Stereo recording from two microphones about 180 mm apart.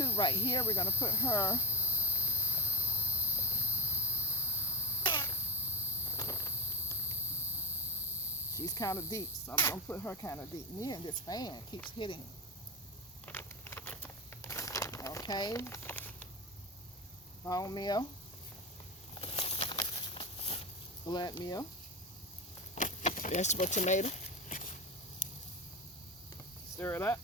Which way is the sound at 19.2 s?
35° left (ahead or behind).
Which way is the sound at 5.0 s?
25° left (ahead or behind).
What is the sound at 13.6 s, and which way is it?
Crumpling, 10° left (ahead or behind).